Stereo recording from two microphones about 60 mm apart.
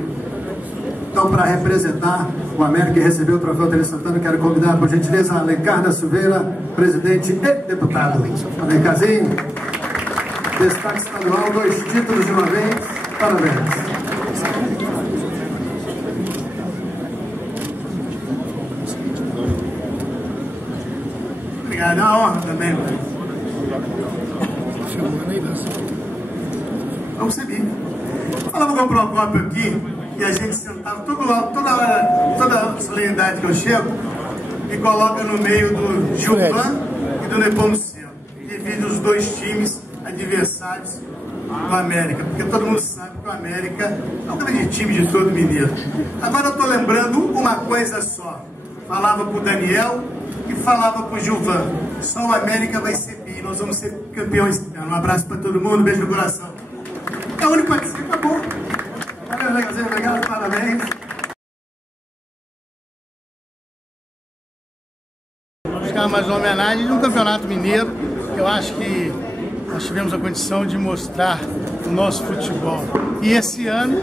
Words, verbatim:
Então, para representar o América e receber o troféu Tele Santana, quero convidar, por gentileza, Alencar da Silveira, presidente e deputado. Alencarzinho, destaque estadual, dois títulos de uma vez, parabéns. Obrigado, é uma honra também. Vamos seguir. Falamos com o Procópio aqui, e a gente sentava todo lado, toda, toda a solenidade que eu chego, me coloca no meio do Gilvan e do Nepomuceno. Divide os dois times adversários do América, porque todo mundo sabe que o América é um grande time de todo mineiro. Agora eu estou lembrando uma coisa só. Falava com o Daniel e falava com o Gilvan. Só o América vai ser bi, nós vamos ser campeões. Um abraço para todo mundo, um beijo no coração. É o único que participa, acabou. Valeu, legalzinho, obrigado, parabéns. Vamos buscar mais uma homenagem de um campeonato mineiro. Eu acho que nós tivemos a condição de mostrar o nosso futebol. E esse ano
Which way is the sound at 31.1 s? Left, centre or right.
Left.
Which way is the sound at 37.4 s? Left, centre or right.
Left.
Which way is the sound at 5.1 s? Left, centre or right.
Centre.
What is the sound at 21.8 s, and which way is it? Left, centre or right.
A man's voice, left.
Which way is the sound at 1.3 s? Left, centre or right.
Left.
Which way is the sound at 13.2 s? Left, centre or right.
Centre.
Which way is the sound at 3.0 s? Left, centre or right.
Left.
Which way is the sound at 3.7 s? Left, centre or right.
Centre.